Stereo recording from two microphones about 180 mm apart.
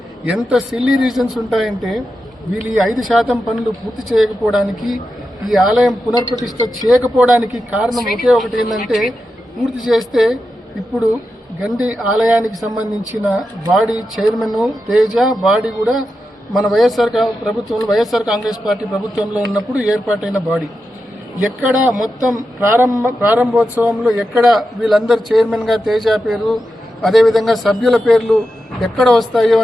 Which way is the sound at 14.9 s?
Centre (ahead or behind).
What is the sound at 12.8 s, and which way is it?
Speech, 20° left (ahead or behind).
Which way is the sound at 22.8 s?
15° right (ahead or behind).